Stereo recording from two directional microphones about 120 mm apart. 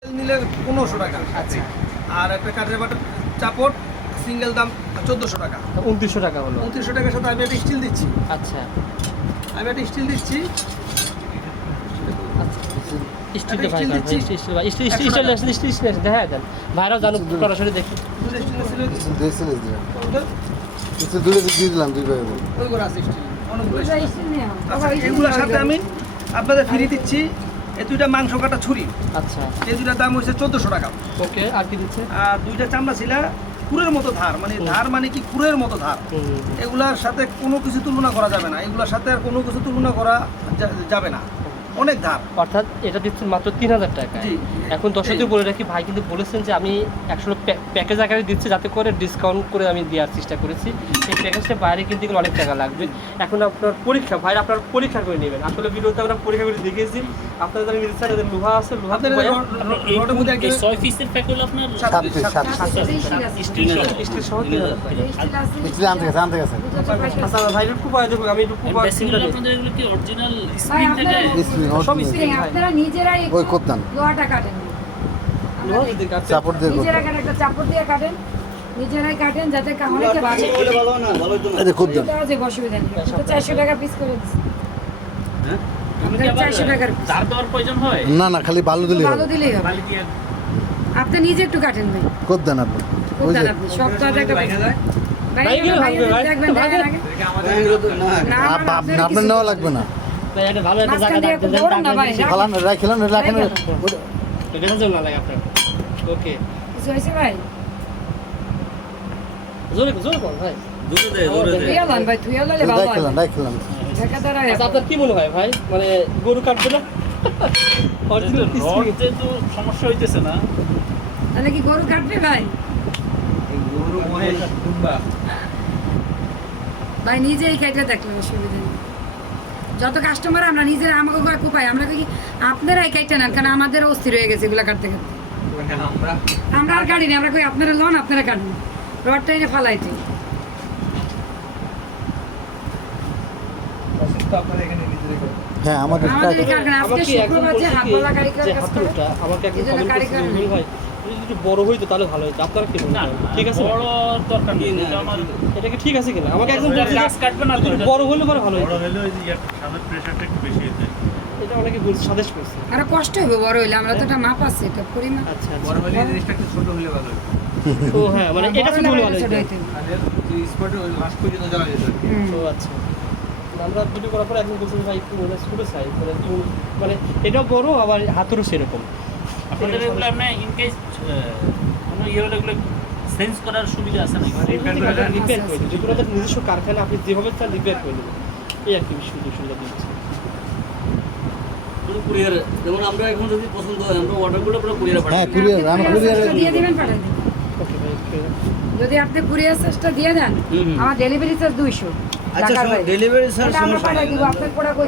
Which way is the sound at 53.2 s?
15° left (ahead or behind).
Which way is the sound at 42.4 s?
20° left (ahead or behind).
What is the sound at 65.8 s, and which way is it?
Speech, 10° right (ahead or behind).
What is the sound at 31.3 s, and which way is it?
Speech, 40° left (ahead or behind).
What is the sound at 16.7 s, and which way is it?
Speech, 45° left (ahead or behind).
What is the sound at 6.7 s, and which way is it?
Speech, 35° right (ahead or behind).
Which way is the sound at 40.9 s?
20° right (ahead or behind).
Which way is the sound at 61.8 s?
15° right (ahead or behind).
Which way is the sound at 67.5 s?
20° left (ahead or behind).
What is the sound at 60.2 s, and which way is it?
Speech, 25° right (ahead or behind).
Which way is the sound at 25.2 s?
10° right (ahead or behind).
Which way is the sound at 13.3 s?
55° left (ahead or behind).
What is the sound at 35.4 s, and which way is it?
Speech, 10° right (ahead or behind).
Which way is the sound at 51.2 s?
10° right (ahead or behind).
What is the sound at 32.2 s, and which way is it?
Speech, 10° left (ahead or behind).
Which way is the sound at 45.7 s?
Centre (ahead or behind).